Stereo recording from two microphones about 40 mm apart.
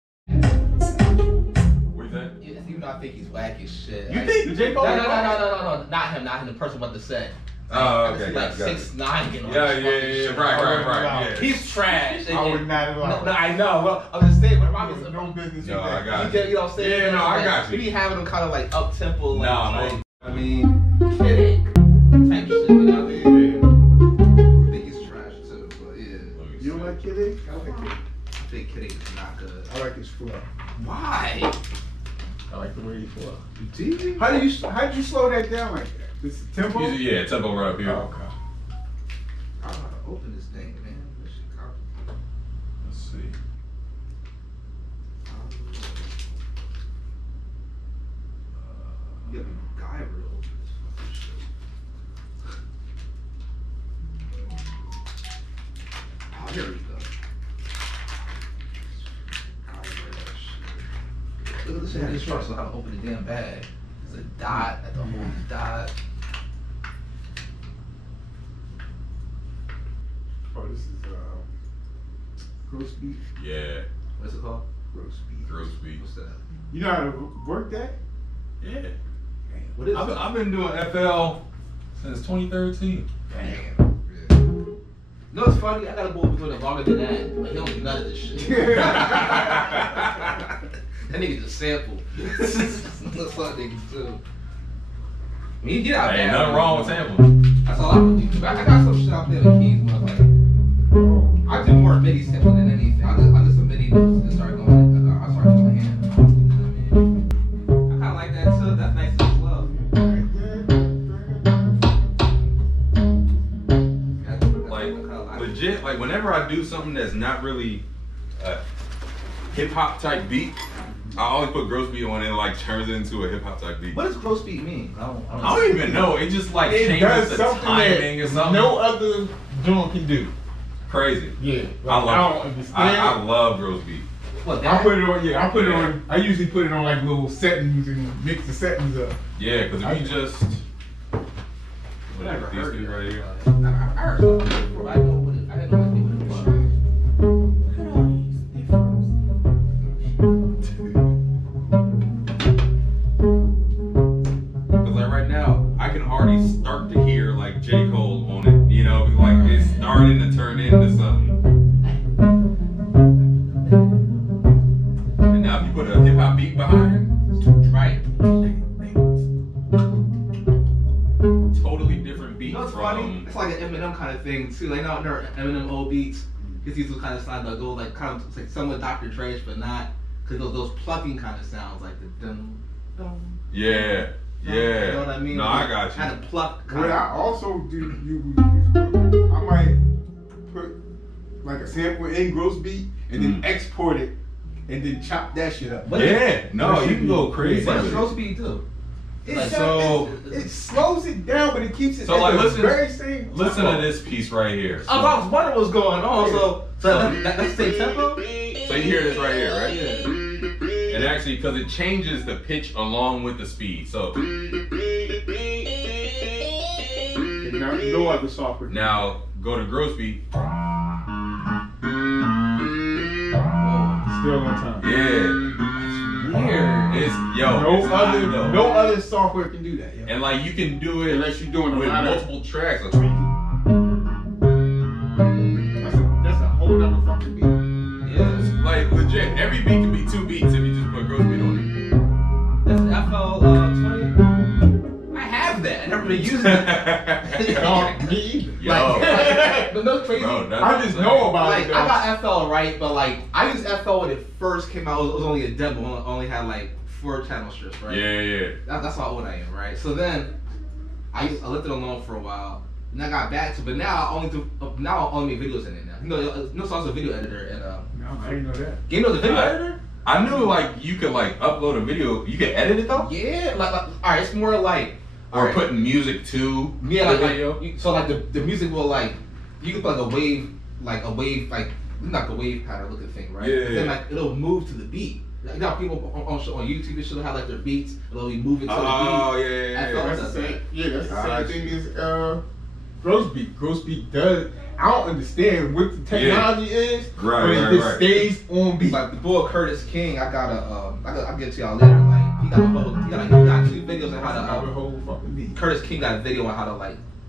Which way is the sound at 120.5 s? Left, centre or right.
Centre.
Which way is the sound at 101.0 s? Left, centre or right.
Centre.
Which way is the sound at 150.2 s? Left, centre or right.
Centre.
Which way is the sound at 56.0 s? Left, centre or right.
Centre.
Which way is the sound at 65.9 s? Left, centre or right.
Centre.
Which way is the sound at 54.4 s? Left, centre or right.
Centre.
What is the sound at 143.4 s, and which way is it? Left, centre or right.
Music, centre.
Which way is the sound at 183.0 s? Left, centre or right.
Left.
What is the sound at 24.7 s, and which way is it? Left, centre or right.
Music, left.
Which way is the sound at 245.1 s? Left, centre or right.
Left.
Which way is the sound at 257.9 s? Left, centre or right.
Left.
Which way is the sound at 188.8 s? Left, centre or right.
Centre.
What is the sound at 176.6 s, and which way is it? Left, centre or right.
A man's voice, centre.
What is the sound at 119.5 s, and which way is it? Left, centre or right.
A man's voice, centre.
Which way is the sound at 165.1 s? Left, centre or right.
Centre.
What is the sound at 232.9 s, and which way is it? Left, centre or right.
Music, centre.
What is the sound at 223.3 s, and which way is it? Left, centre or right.
Music, left.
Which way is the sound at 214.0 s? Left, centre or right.
Centre.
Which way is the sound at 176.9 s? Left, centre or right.
Centre.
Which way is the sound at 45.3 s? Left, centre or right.
Centre.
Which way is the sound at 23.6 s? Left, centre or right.
Centre.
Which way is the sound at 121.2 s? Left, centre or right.
Left.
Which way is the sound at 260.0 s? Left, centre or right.
Centre.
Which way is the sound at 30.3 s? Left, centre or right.
Centre.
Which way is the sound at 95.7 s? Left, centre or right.
Left.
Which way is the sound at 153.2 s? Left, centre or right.
Centre.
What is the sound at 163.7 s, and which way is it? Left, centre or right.
Music, centre.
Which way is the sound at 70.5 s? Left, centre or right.
Centre.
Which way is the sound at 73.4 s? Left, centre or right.
Left.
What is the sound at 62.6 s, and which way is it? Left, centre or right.
Speech, left.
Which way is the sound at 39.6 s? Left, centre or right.
Centre.